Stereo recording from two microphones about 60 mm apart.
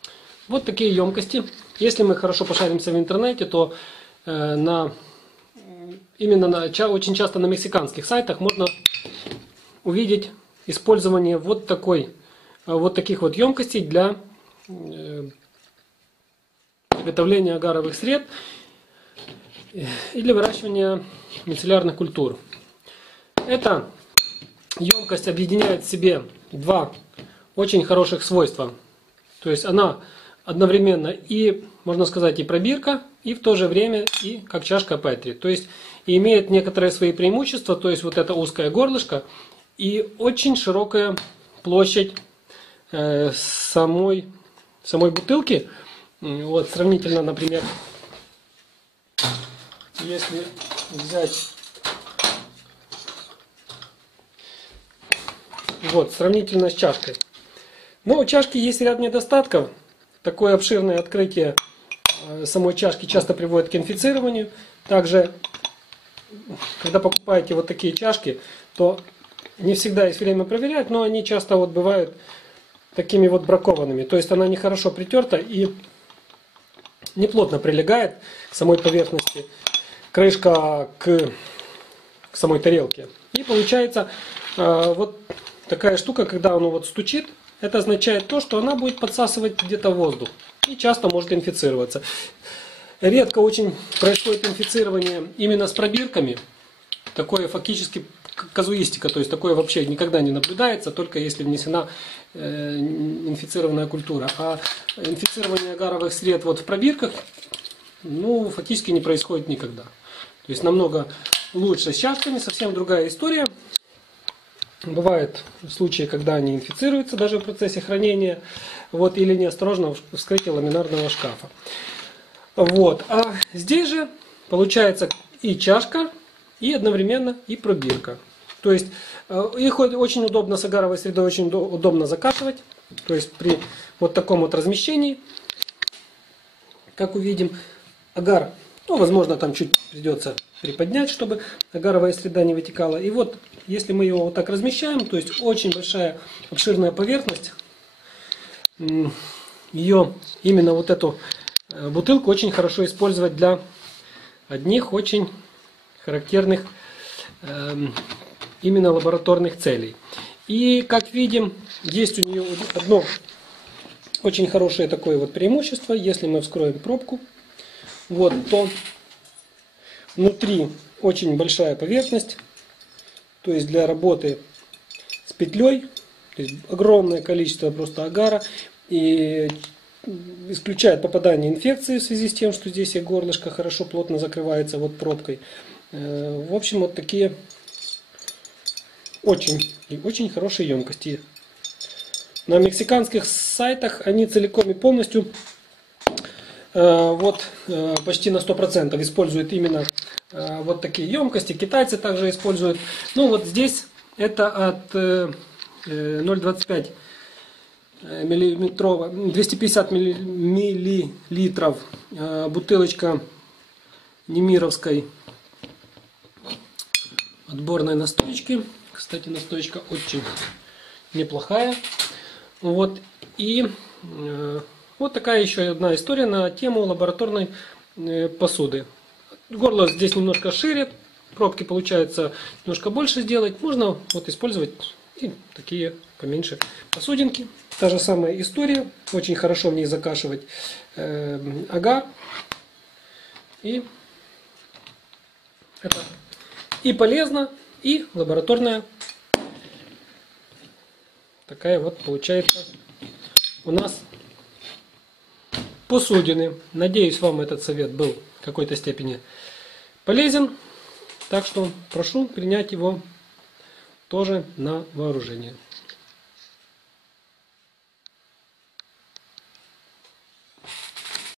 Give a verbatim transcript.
Вот такие емкости. Если мы хорошо пошаримся в интернете, то э, на, именно на, очень часто на мексиканских сайтах можно увидеть использование вот, такой, вот таких вот емкостей для э, приготовления агаровых сред или выращивания мицеллярных культур. Эта емкость объединяет в себе два очень хороших свойства. То есть она одновременно и, можно сказать, и пробирка, и в то же время и как чашка Петри. То есть и имеет некоторые свои преимущества, то есть вот это узкое горлышко и очень широкая площадь э, самой, самой бутылки. Вот сравнительно, например, если взять вот сравнительно с чашкой. Но у чашки есть ряд недостатков. Такое обширное открытие самой чашки часто приводит к инфицированию. Также, когда покупаете вот такие чашки, то не всегда есть время проверять, но они часто вот бывают такими вот бракованными. То есть она нехорошо притерта и неплотно прилегает к самой поверхности, крышка к, к самой тарелке. И получается э, вот такая штука, когда оно вот стучит, это означает то, что она будет подсасывать где-то воздух и часто может инфицироваться. Редко очень происходит инфицирование именно с пробирками. Такое фактически казуистика, то есть такое вообще никогда не наблюдается, только если внесена э, инфицированная культура. А инфицирование агаровых сред вот в пробирках, ну, фактически не происходит никогда. То есть намного лучше с чашками, совсем другая история. Бывают случаи, когда они инфицируются даже в процессе хранения, вот, или неосторожного вскрытия ламинарного шкафа. Вот. А здесь же получается и чашка, и одновременно и пробирка. То есть их очень удобно с агаровой средой, очень удобно закатывать. То есть при вот таком вот размещении, как увидим, агар, ну, возможно, там чуть придется приподнять, чтобы агаровая среда не вытекала. И вот, если мы его вот так размещаем, то есть очень большая обширная поверхность, ее, именно вот эту бутылку очень хорошо использовать для одних очень характерных именно лабораторных целей. И, как видим, есть у нее одно очень хорошее такое вот преимущество. Если мы вскроем пробку, вот, то внутри очень большая поверхность, то есть для работы с петлей, то есть огромное количество просто агара, и исключает попадание инфекции в связи с тем, что здесь и горлышко хорошо плотно закрывается вот пробкой. В общем, вот такие очень и очень хорошие емкости. На мексиканских сайтах они целиком и полностью вот почти на сто процентов используют именно вот такие емкости. Китайцы также используют. Ну вот здесь это от ноль двадцать пять миллилитров, двести пятьдесят миллилитров бутылочка немировской отборной настоечки. Кстати, настоечка очень неплохая. Вот. И вот такая еще одна история на тему лабораторной посуды. Горло здесь немножко шире, пробки получается немножко больше сделать. Можно вот использовать и такие поменьше посудинки. Та же самая история. Очень хорошо в ней закашивать э, агар. И это и полезно, и лабораторная такая вот получается у нас посудины. Надеюсь, вам этот совет был в какой-то степени полезен. Так что прошу принять его тоже на вооружение.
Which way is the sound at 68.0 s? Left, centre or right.
Left.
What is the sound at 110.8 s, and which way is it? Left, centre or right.
Speech, left.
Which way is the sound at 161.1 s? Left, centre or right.
Centre.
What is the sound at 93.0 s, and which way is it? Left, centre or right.
Speech, left.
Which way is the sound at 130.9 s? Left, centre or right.
Left.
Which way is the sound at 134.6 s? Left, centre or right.
Left.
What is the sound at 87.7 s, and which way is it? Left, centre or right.
Speech, left.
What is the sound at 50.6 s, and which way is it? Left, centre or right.
Speech, right.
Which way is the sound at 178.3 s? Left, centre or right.
Left.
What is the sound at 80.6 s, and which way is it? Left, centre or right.
Speech, left.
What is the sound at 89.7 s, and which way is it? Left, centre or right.
Speech, left.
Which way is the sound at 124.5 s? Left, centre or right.
Left.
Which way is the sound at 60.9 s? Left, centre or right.
Left.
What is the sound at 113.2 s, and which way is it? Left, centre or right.
Speech, left.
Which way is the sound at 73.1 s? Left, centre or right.
Left.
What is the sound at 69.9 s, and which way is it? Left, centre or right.
Speech, left.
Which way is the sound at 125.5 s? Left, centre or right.
Left.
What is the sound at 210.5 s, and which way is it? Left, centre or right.
Speech, left.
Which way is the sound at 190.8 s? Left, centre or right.
Left.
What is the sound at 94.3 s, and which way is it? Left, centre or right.
Speech, left.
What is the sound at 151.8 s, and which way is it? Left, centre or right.
Speech, centre.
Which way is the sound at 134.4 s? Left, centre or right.
Left.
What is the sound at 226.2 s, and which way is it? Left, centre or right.
Speech, centre.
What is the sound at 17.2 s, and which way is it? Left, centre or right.
Speech, left.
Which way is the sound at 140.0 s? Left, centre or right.
Left.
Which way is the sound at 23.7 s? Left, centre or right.
Centre.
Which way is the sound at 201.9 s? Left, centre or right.
Left.